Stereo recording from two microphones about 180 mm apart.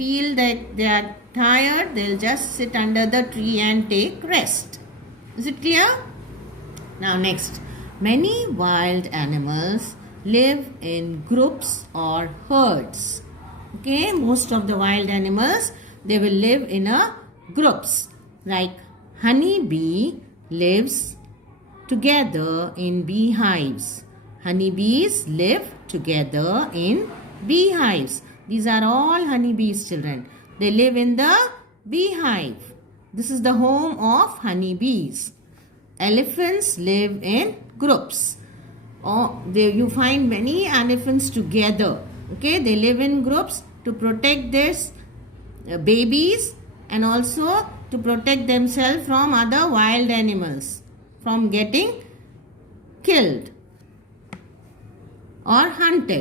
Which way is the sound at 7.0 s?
45° right (ahead or behind).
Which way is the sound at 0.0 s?
50° right (ahead or behind).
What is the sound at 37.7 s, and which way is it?
A woman's voice, 45° right (ahead or behind).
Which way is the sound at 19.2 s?
45° right (ahead or behind).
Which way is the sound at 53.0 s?
45° right (ahead or behind).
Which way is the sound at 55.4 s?
50° right (ahead or behind).